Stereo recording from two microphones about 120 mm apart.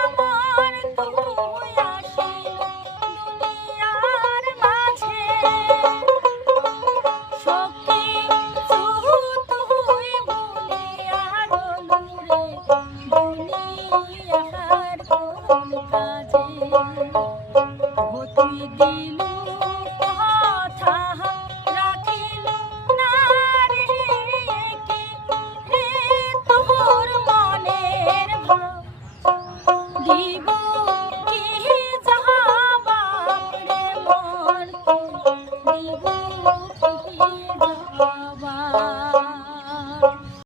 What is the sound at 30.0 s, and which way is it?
Music, 20° right (ahead or behind).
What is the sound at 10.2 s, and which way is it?
Music, 25° right (ahead or behind).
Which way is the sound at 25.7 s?
20° right (ahead or behind).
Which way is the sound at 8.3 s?
30° right (ahead or behind).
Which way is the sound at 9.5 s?
30° right (ahead or behind).